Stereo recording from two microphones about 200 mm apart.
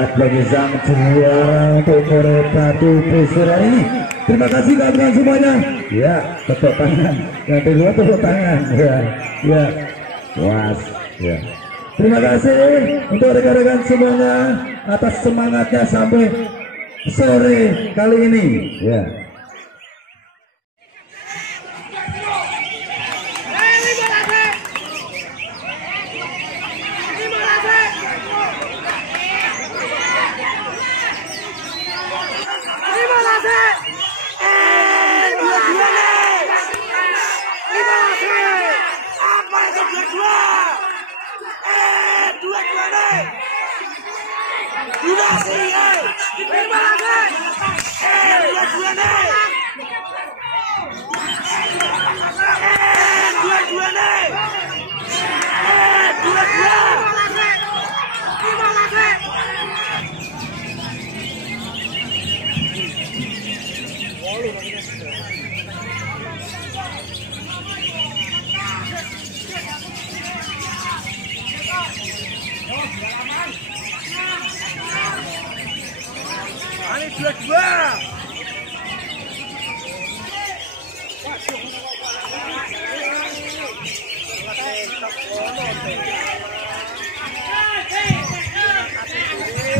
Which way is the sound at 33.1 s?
55° right (ahead or behind).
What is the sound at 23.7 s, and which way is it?
Music, 35° right (ahead or behind).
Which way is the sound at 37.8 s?
55° right (ahead or behind).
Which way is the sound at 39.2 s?
30° right (ahead or behind).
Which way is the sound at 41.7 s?
30° right (ahead or behind).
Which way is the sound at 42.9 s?
30° right (ahead or behind).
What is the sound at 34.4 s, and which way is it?
Groan, 25° right (ahead or behind).